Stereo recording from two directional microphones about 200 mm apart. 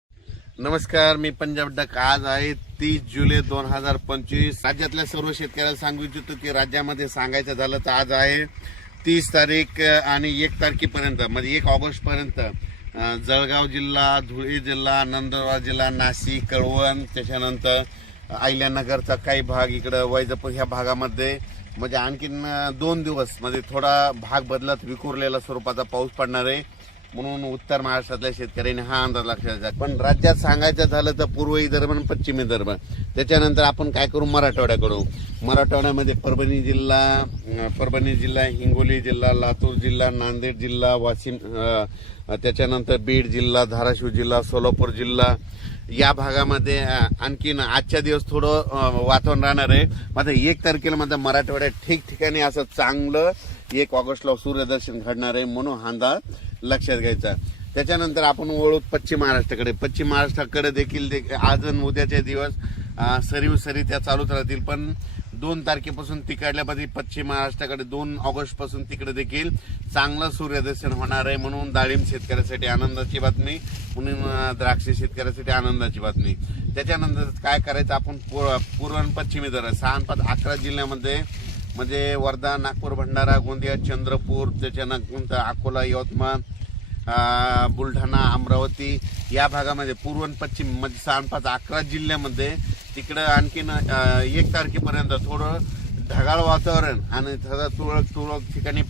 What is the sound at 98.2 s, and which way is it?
Speech, centre (ahead or behind).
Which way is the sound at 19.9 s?
15° right (ahead or behind).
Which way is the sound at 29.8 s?
15° left (ahead or behind).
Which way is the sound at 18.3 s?
15° right (ahead or behind).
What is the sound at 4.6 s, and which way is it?
Speech, 30° right (ahead or behind).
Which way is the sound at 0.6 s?
5° right (ahead or behind).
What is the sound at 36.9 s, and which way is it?
Speech, 25° left (ahead or behind).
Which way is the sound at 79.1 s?
Centre (ahead or behind).